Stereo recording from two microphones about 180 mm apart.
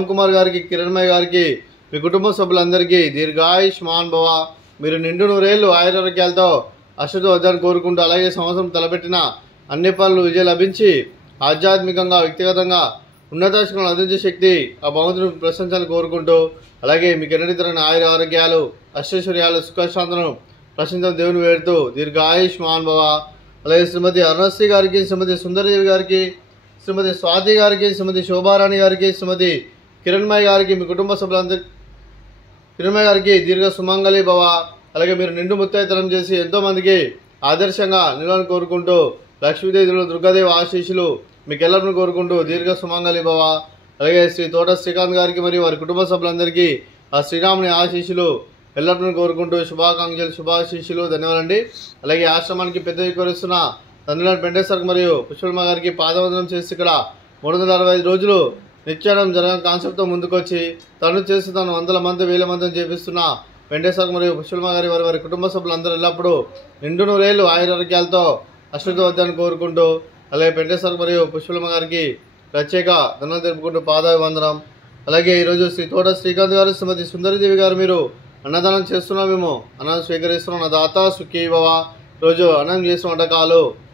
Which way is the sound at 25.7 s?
15° right (ahead or behind).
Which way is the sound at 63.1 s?
20° right (ahead or behind).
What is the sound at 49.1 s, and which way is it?
A man's voice, 20° right (ahead or behind).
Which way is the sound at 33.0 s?
20° right (ahead or behind).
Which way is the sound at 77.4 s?
20° right (ahead or behind).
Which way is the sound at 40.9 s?
20° right (ahead or behind).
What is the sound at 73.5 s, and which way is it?
A man's voice, 20° right (ahead or behind).